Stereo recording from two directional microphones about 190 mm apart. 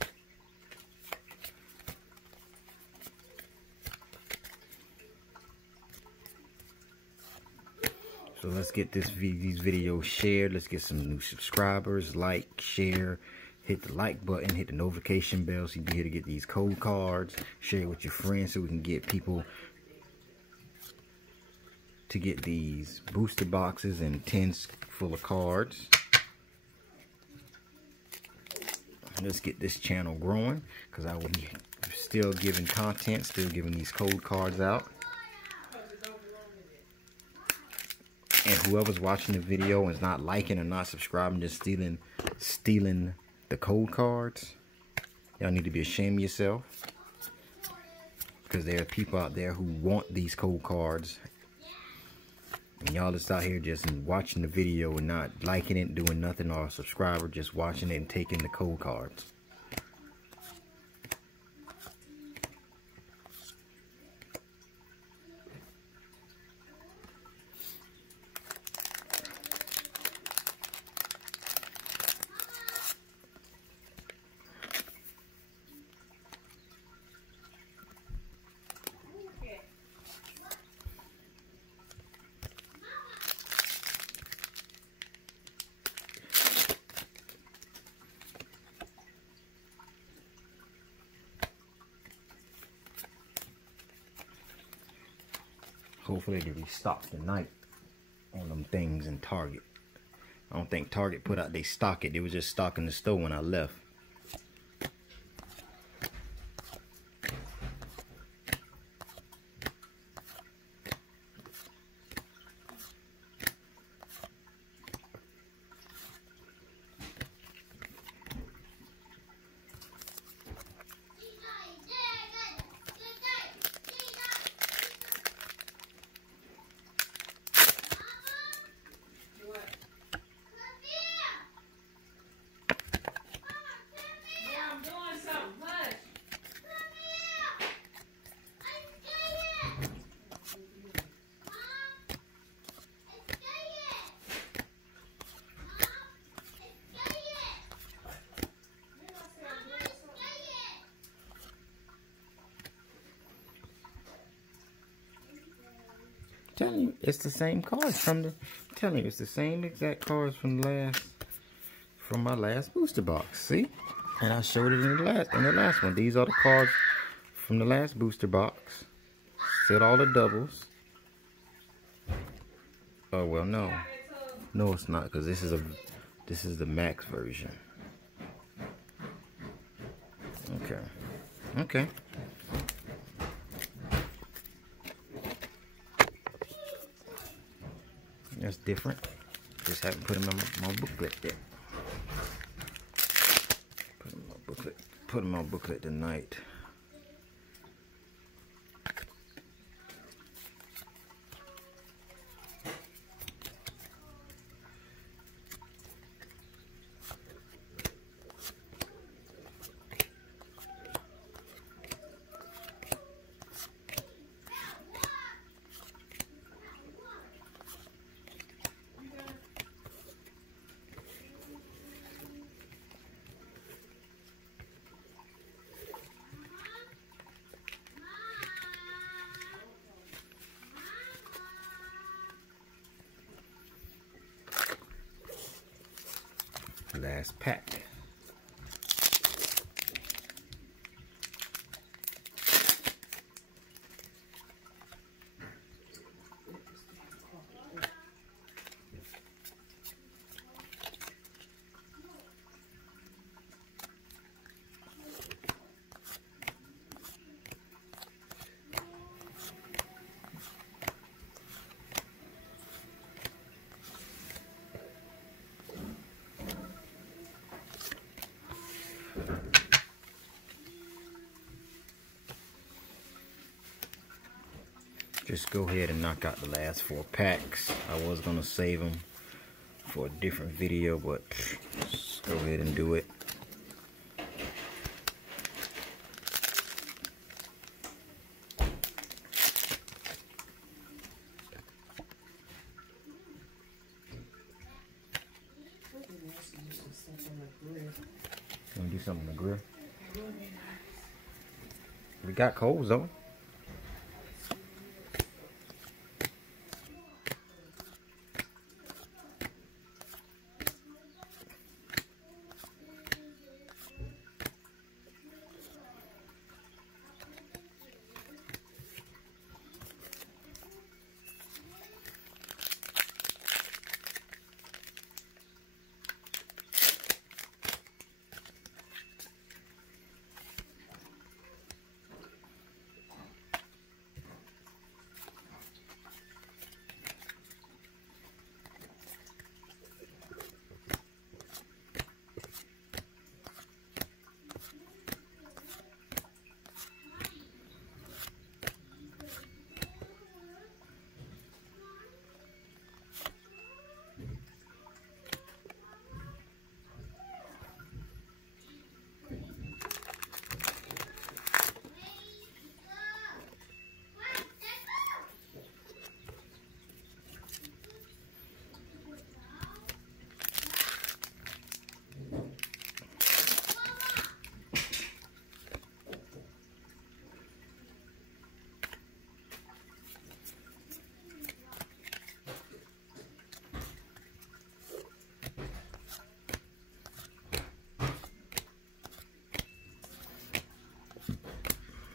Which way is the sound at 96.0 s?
10° right (ahead or behind).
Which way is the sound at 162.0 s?
5° left (ahead or behind).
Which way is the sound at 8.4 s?
10° left (ahead or behind).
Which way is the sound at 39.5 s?
5° right (ahead or behind).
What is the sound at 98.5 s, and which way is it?
Speech, 10° right (ahead or behind).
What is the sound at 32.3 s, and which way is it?
Speech, 5° right (ahead or behind).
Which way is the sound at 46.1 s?
Centre (ahead or behind).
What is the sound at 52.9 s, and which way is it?
Speech, 5° left (ahead or behind).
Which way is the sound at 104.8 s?
60° right (ahead or behind).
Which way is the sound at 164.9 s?
Centre (ahead or behind).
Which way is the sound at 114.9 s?
65° right (ahead or behind).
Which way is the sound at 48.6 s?
Centre (ahead or behind).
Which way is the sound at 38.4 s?
15° right (ahead or behind).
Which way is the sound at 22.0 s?
10° left (ahead or behind).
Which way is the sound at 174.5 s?
15° right (ahead or behind).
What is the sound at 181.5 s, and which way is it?
Speech, centre (ahead or behind).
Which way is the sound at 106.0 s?
60° right (ahead or behind).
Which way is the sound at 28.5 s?
5° right (ahead or behind).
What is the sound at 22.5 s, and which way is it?
Speech, 10° right (ahead or behind).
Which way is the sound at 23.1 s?
15° right (ahead or behind).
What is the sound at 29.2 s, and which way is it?
Speech, 5° left (ahead or behind).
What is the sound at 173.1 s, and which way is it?
Speech, 5° left (ahead or behind).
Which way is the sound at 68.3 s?
15° left (ahead or behind).